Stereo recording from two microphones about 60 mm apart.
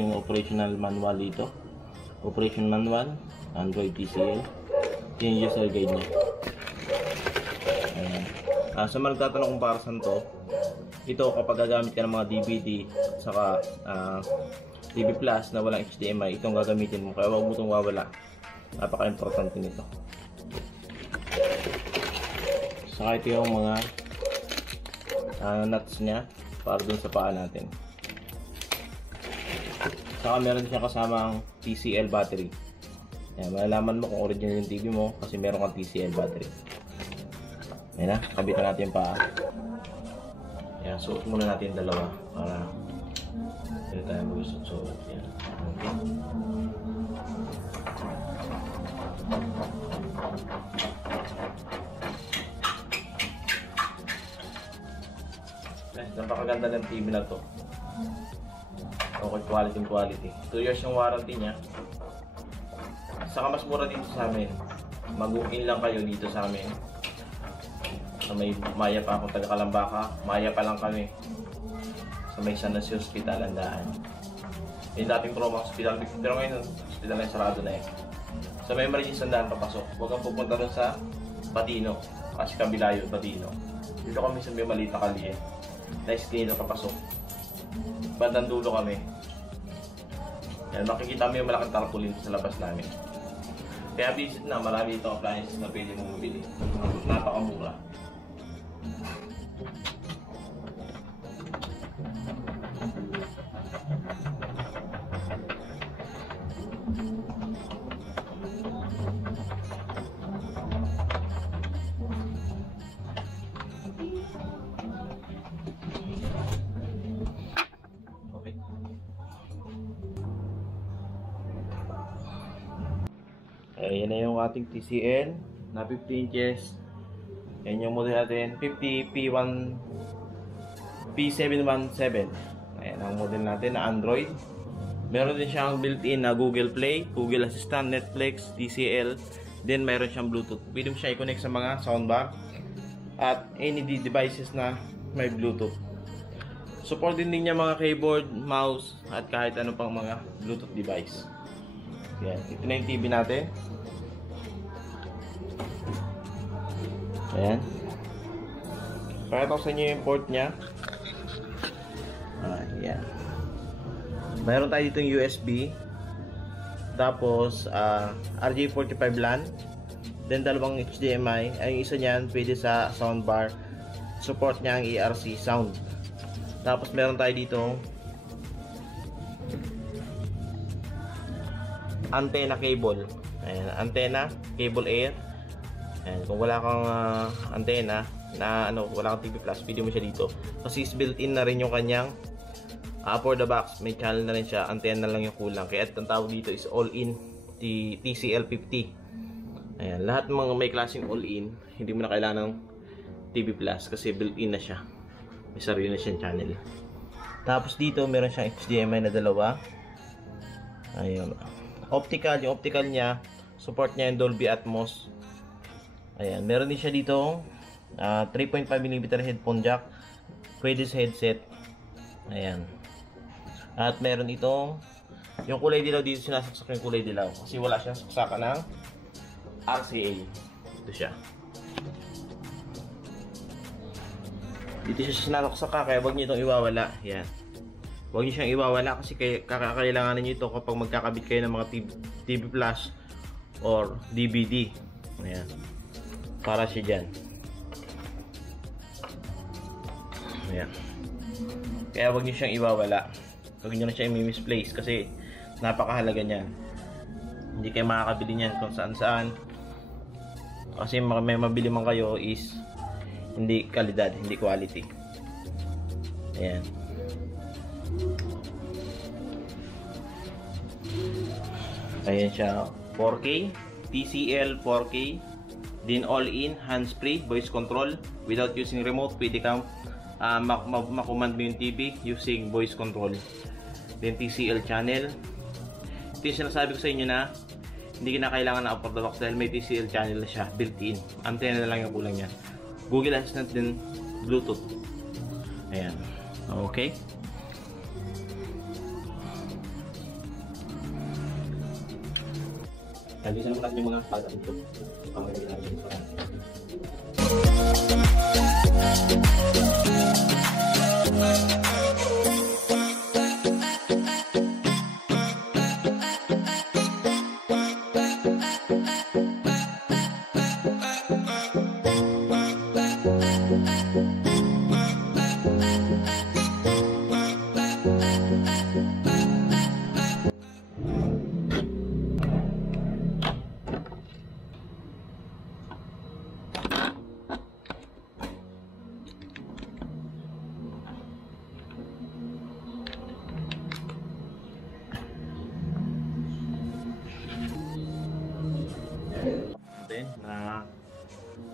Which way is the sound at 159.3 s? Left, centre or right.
Centre.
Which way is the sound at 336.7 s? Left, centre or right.
Left.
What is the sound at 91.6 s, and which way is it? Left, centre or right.
A man's voice, centre.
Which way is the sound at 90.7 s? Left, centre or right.
Centre.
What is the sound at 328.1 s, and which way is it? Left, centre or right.
Music, centre.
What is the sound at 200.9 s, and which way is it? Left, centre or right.
Speech, centre.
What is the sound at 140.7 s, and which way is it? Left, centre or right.
Speech, centre.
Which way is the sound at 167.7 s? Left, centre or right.
Centre.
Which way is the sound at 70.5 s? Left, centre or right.
Centre.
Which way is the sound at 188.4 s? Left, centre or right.
Right.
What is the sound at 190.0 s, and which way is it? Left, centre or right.
Speech, right.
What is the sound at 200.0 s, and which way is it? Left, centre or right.
Speech, right.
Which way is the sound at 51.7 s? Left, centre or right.
Centre.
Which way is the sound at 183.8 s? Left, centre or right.
Centre.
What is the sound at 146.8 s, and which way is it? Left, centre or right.
Speech, centre.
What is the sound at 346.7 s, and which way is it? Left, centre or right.
Music, centre.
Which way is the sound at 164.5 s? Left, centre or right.
Right.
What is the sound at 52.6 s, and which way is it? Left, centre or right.
Music, left.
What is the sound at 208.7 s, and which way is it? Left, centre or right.
Speech, centre.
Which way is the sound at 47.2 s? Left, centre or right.
Centre.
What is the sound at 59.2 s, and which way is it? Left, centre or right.
Speech, centre.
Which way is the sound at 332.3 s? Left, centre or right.
Centre.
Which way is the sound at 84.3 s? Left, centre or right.
Centre.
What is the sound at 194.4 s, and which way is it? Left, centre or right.
Speech, right.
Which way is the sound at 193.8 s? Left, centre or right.
Centre.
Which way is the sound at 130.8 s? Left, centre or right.
Centre.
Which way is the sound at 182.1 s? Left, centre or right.
Right.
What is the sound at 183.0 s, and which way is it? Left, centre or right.
Speech, centre.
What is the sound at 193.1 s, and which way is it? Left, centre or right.
Speech, right.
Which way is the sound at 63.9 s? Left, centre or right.
Centre.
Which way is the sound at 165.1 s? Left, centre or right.
Centre.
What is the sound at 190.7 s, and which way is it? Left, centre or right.
Speech, centre.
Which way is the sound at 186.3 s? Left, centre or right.
Right.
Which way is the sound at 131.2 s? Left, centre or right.
Centre.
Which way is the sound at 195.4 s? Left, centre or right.
Right.